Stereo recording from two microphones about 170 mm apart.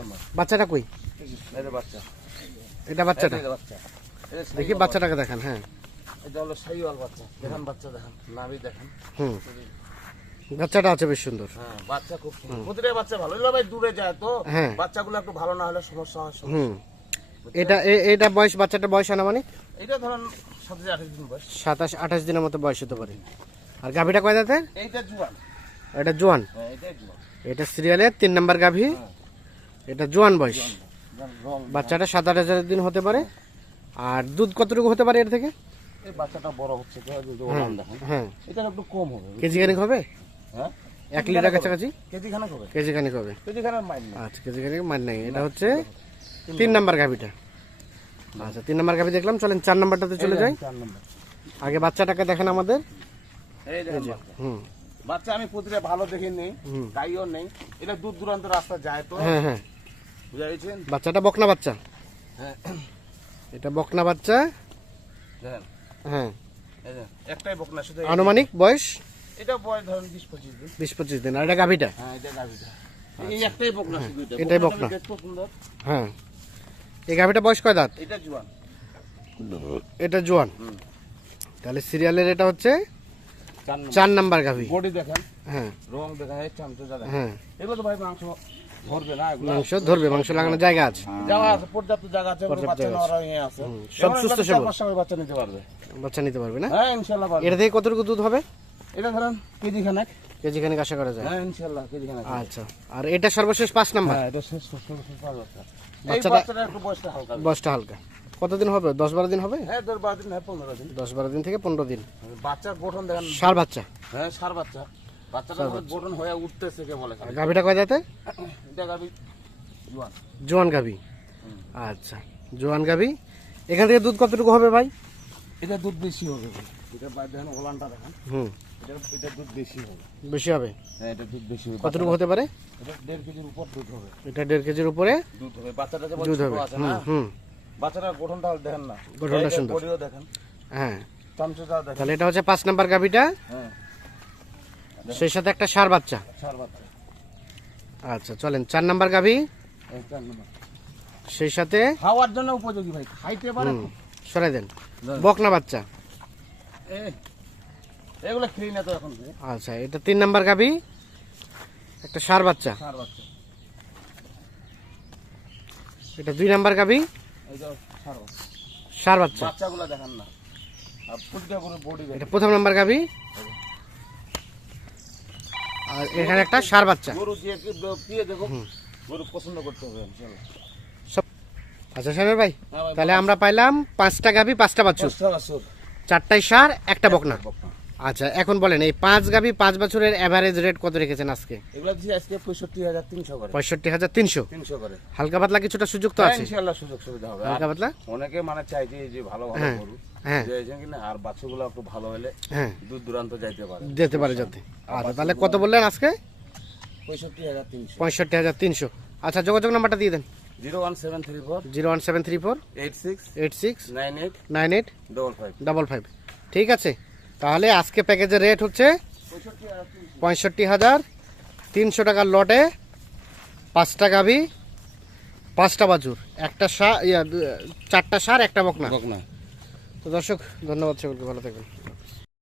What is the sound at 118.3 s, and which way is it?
Speech, 20° left (ahead or behind).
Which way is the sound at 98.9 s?
20° left (ahead or behind).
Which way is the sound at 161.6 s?
10° right (ahead or behind).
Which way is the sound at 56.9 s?
15° left (ahead or behind).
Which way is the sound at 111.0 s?
5° right (ahead or behind).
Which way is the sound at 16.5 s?
10° right (ahead or behind).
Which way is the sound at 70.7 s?
5° right (ahead or behind).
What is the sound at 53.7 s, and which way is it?
A man's voice, 10° left (ahead or behind).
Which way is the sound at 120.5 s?
10° right (ahead or behind).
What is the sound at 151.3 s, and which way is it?
Speech, 5° right (ahead or behind).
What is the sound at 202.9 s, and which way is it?
Speech, 10° right (ahead or behind).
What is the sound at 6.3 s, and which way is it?
A man's voice, 20° left (ahead or behind).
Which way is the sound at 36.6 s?
35° right (ahead or behind).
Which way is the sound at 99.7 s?
35° left (ahead or behind).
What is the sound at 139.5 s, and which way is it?
Speech, 5° right (ahead or behind).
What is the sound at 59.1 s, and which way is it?
A man's voice, 10° right (ahead or behind).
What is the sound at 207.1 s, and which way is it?
Speech, 45° right (ahead or behind).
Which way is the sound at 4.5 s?
10° right (ahead or behind).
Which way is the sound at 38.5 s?
40° right (ahead or behind).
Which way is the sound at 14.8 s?
15° left (ahead or behind).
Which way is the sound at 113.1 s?
Centre (ahead or behind).